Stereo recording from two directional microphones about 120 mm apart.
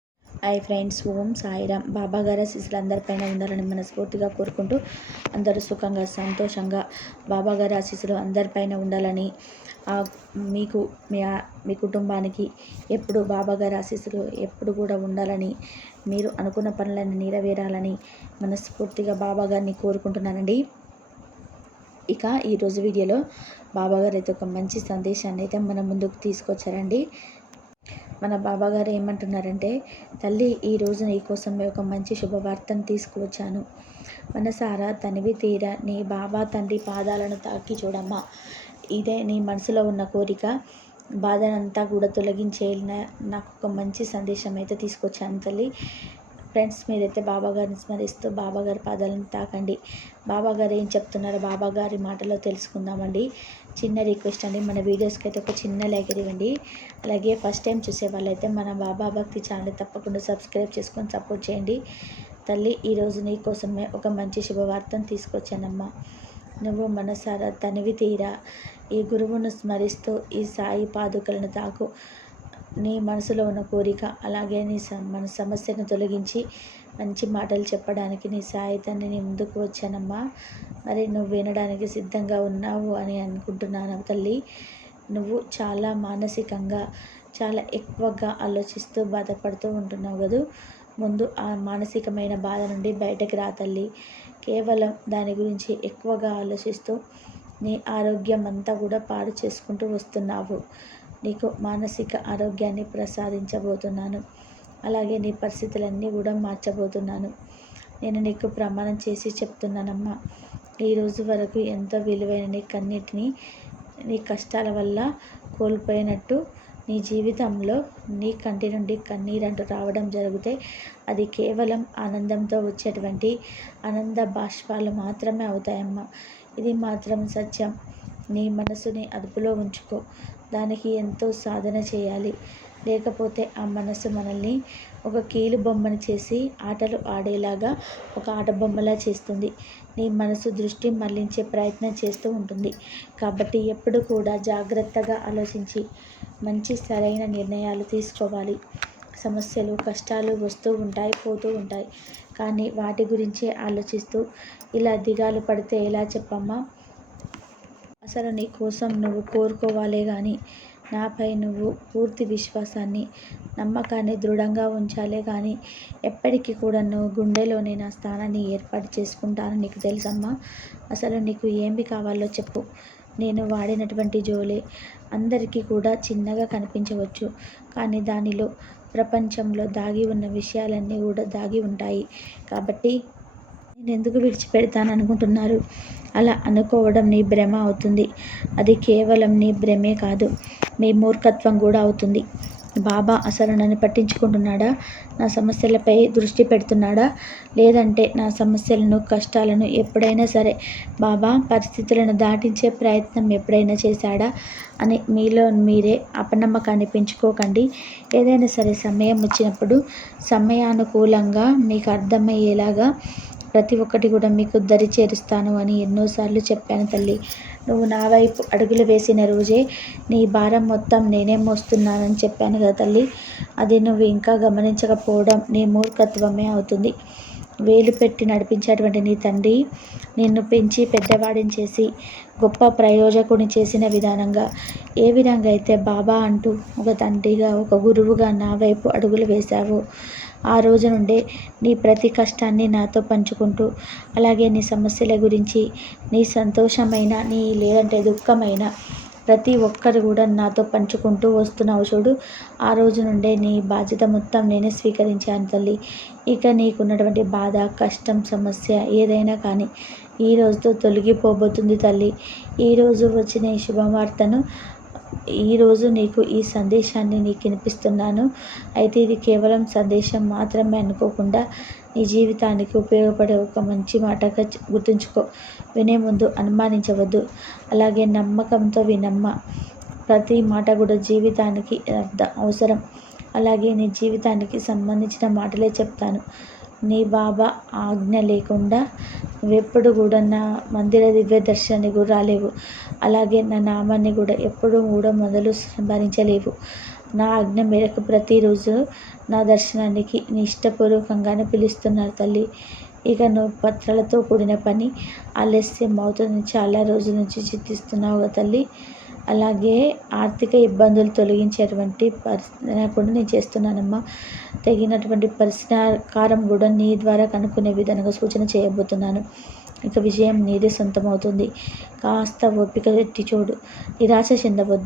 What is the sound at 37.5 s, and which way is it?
Speech, 30° right (ahead or behind).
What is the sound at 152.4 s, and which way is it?
A woman's voice, 25° right (ahead or behind).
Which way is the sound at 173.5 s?
15° right (ahead or behind).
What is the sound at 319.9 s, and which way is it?
A woman's voice, 15° right (ahead or behind).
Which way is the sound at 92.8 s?
25° right (ahead or behind).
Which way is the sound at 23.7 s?
20° right (ahead or behind).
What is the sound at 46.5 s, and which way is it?
Speech, 25° right (ahead or behind).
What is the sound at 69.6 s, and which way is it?
A woman's voice, 20° right (ahead or behind).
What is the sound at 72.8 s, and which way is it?
A woman's voice, 25° right (ahead or behind).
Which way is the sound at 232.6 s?
20° right (ahead or behind).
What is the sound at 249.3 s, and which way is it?
Speech, 20° right (ahead or behind).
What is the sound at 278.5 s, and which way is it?
Speech, 15° right (ahead or behind).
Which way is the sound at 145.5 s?
15° right (ahead or behind).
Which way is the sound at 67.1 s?
25° right (ahead or behind).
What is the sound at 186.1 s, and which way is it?
Speech, 15° right (ahead or behind).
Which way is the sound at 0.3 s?
30° right (ahead or behind).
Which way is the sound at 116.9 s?
20° right (ahead or behind).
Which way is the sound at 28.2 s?
20° right (ahead or behind).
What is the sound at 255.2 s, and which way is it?
A woman's voice, 15° right (ahead or behind).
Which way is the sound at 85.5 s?
25° right (ahead or behind).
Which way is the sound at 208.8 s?
15° right (ahead or behind).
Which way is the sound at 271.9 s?
15° right (ahead or behind).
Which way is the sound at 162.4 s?
15° right (ahead or behind).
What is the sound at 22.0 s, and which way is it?
Speech, 20° right (ahead or behind).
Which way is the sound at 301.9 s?
15° right (ahead or behind).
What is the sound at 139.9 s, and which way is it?
Speech, 20° right (ahead or behind).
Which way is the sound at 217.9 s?
25° right (ahead or behind).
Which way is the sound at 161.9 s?
30° right (ahead or behind).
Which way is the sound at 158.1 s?
20° right (ahead or behind).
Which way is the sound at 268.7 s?
15° right (ahead or behind).